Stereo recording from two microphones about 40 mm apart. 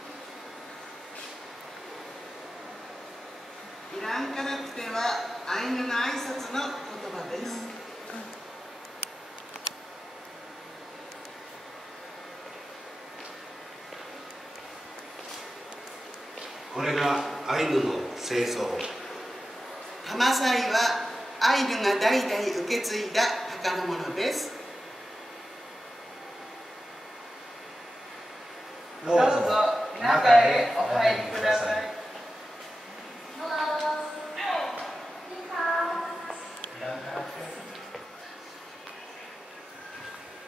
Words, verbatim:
イランカラクテはアイヌの挨拶の言葉です。これがアイヌの聖草。ハマサイはアイヌが代々受け継いだ宝物です。どうぞ中へお入りください。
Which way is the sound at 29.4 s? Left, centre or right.
Centre.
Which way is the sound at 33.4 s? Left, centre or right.
Centre.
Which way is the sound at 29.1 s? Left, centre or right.
Centre.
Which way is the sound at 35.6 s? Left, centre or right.
Centre.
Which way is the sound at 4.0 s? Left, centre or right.
Centre.